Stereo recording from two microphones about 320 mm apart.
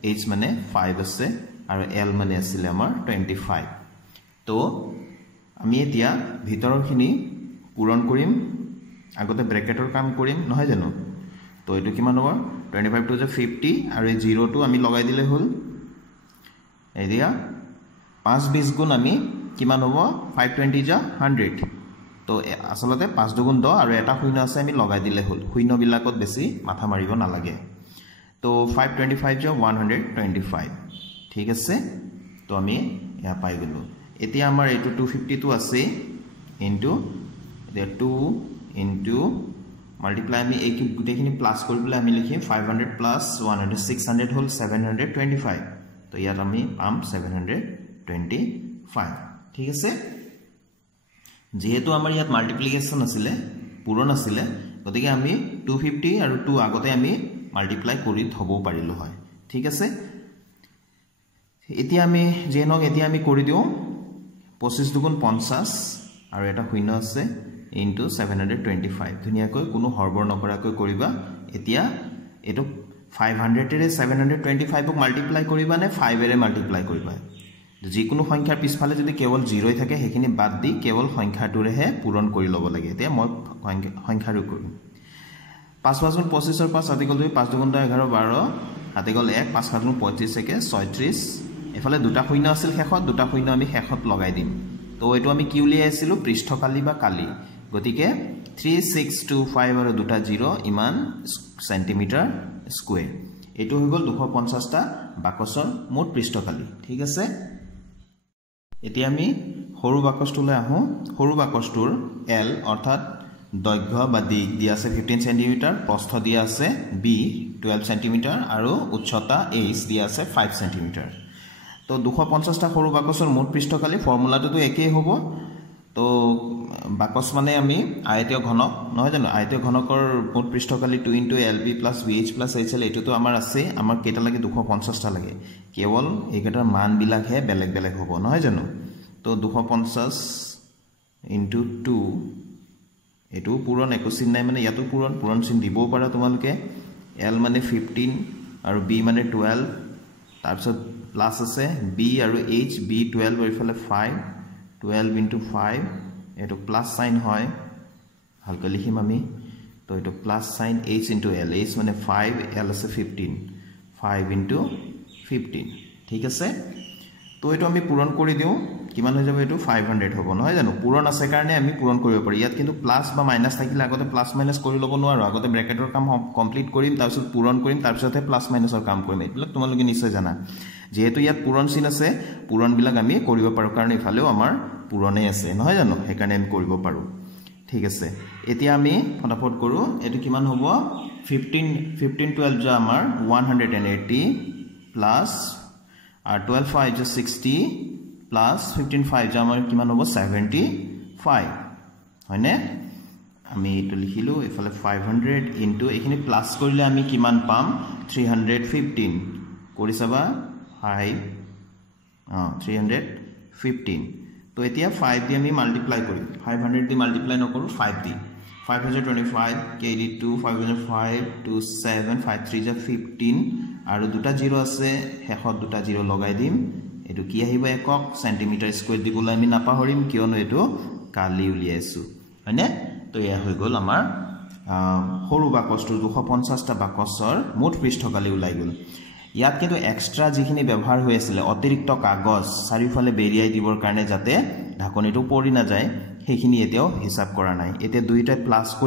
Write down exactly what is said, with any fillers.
h মানে five আছে আৰু l মানে আছিল আমাৰ twenty-five তো আমি এতিয়া ভিতৰৰখিনি পূৰণ কৰিম আগতে ব্ৰেকেটৰ কাম কৰিম নহয় জানো তো এটো কিমান হ'ব twenty-five to fifty আৰু এই zero টো আমি লগাই দিলে হল এৰিয়া five twenty গুণ আমি কিমান হ'ব five twenty যা one hundred তো আসলতে five দুগুণ দহ আৰু এটা শূন্য আছে আমি লগাই দিলে হল শূন্য বিলাকত বেছি মাথা মাৰিব না লাগে তো five twenty-five যা one hundred twenty-five ঠিক আছে তো আমি ইয়া পাই গলো এতিয়া আমাৰ এটো two fifty টো আছে into the two into multiply আমি এই গুটেখিনি প্লাস কৰিবলে আমি লিখিম five hundred plus one hundred six hundred হল seven hundred twenty-five তো ইয়াত আমি পাম seven hundred twenty-five ঠিক আছে যেহেতু আমাৰ ইয়াত মাল্টিপ্লিকেশন আছিলে পূৰণ আছিলে গতিকে আমি two fifty আৰু two আগতে আমি মাল্টিপ্লাই কৰি থব পাৰিলো হয় ঠিক আছে এতিয়া আমি যেনক এতিয়া আমি কৰি দিও twenty-five দুগুণ fifty আৰু এটা শূন্য আছে into seven hundred twenty-five ধুনিয়াকৈ কোনো হৰবৰ নকৰাকৈ কৰিবা এতিয়া এটো five hundred এৰে seven hundred twenty-five ক মাল্টিপ্লাই কৰিবা নে five এৰে মাল্টিপ্লাই কৰিবা যিকোনো সংখ্যাৰ পিছফালে যদি কেৱল zero থাকে হেখিনি বাদ দি কেৱল সংখ্যাটোৰেহে পূৰণ কৰি লব লাগে এতিয়া মই সংখ্যাটো কৰিম five five গুণ twenty-five ৰ পাঁচ আতি গল five দুগুণ eleven twelve আতি গল one five সাত গুণ thirty-five একে thirty-six এফালে দুটা শূন্য আছিল শেষত দুটা শূন্য আমি শেষত লগাই দিম তো এটো আমি কি উলিয়াই আছিল পৃষ্ঠকালি বা কালি গতিকে three six two five আৰু দুটা zero ইমান সেন্টিমিটার স্কয়ার এটো হৈ গল two fifty টা বাকসৰ মোট পৃষ্ঠকালি ঠিক আছে এতিয়া আমি সৰু বাকসটোলৈ আহো সৰু বাকসটোৰ L অৰ্থাৎ দৈৰ্ঘ্য বা দিক দিয়া আছে fifteen centimeter প্ৰস্থ দিয়া আছে B twelve centimeter আৰু উচ্চতা H দিয়া আছে five centimeter তো two fifty টা সৰু বাকসৰ মোট পৃষ্ঠকালি ফৰ্মুলাটো তো একেই হ'ব তো বাকস মানে আমি আয়তীয় ঘনক নহয় জানো আয়তীয় ঘনকৰ মোট পৃষ্ঠকালি two into L B plus V H plus H L এটো তো আমাৰ আছে আমাৰ কেটা লাগে two fifty টা লাগে কেৱল এইকেটাৰ মান বিলাক হে বেলেগ বেলেগ হ'ব নহয় জানো তো two fifty into two এটো পূৰণ একো চিন নাই মানে ইয়াতো পূৰণ পূৰণ চিন দিবও পাৰা তোমালকে L মানে fifteen আৰু B মানে twelve তাৰপিছত প্লাস আছে B আৰু H B twelve আৰু ইফালে five twelve into five এটো প্লাস সাইন হয় হালকা লিখিম আমি তো এটো plus sign H into L H মানে five L আছে fifteen five into fifteen ঠিক আছে তো এটো আমি পূৰণ কৰি দিও কিমান হৈ যাব এটো five hundred হ'ব নহয় জানো পূৰণ আছে কাৰণে আমি পূৰণ কৰিব পাৰি ইয়াত কিন্তু প্লাস বা মাইনাস থাকিলে আগতে প্লাস মাইনাস কৰি লব নোৱাৰো আগতে ব্ৰেকেটৰ কাম কমপ্লিট কৰিম তাৰপিছত পূৰণ কৰিম তাৰপিছতহে প্লাস মাইনাসৰ কাম কৰিম এইবিলাক তোমালোকে নিশ্চয় জানা যেহেতু ইয়াত পূৰণ চিন আছে পূৰণ বিলাক আমি কৰিব পাৰো কাৰণ ইফালেও আমাৰ পূৰণে আছে নহয় জানো হেকাৰণে আমি কৰিব পাৰো ঠিক আছে এতিয়া আমি ফটাফট কৰো এটো কিমান হ'ব fifteen fifteen twelve যা আমাৰ one hundred eighty প্লাস আর twelve five যা sixty প্লাস fifteen five যা আমাৰ কিমান হ'ব seventy-five হয়নে আমি এটো লিখিলো এফালে five hundred into এখিনি প্লাস কৰিলে আমি কিমান পাম three hundred fifteen কৰি চাবা five three hundred fifteen তো এতিয়া five দি আমি মাল্টিপ্লাই কৰিম five hundred দি মাল্টিপ্লাই নকৰো five দি five twenty-five k d two five oh five two seven five three যা fifteen আৰু দুটা zero আছে শেষত দুটা zero লগাই দিম এটো কি আহিব একক সেন্টিমিটার স্কয়ার দিবলৈ আমি নাপাহৰিম কিয়নো এটো কালি উলিয়াইছো হয়নে তো এয়া হৈ গল আমাৰ সৰু বাকসটোৰ two fifty টা বাকসৰ মোট পৃষ্ঠকালি উলাই গল ইয়াত কিন্তু এক্সট্ৰা যিখিনি ব্যৱহাৰ হৈ আছিল অতিৰিক্ত কাগজ চাৰিফালে বেৰিয়াই দিবৰ কাৰণে যাতে ঢাকনিটো পৰি না যায় সেইখিনি এতিয়াও হিসাব কৰা নাই এতিয়া দুইটা প্লাস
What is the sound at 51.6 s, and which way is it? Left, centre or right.
A man's voice, left.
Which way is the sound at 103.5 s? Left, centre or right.
Left.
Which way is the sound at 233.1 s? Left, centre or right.
Centre.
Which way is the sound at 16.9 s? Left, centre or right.
Left.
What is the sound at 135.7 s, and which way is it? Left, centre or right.
A man's voice, left.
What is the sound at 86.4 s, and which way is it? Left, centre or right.
A man's voice, left.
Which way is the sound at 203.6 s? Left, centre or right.
Left.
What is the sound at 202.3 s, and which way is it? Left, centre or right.
Speech, left.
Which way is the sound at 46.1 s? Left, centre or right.
Left.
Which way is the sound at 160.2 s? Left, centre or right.
Left.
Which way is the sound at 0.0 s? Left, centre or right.
Left.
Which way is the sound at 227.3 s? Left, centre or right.
Left.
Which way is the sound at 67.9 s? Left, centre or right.
Left.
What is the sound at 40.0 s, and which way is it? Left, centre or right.
Speech, left.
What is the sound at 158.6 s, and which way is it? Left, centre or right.
A man's voice, left.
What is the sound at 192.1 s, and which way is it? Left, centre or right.
A man's voice, left.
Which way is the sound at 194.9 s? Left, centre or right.
Left.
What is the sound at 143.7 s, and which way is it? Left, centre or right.
A man's voice, left.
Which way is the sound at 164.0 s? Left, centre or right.
Left.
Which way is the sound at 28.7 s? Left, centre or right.
Left.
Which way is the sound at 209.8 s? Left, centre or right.
Left.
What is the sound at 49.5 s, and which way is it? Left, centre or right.
A man's voice, left.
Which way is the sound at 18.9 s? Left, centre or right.
Left.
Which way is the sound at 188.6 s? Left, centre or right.
Left.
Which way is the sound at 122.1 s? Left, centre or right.
Left.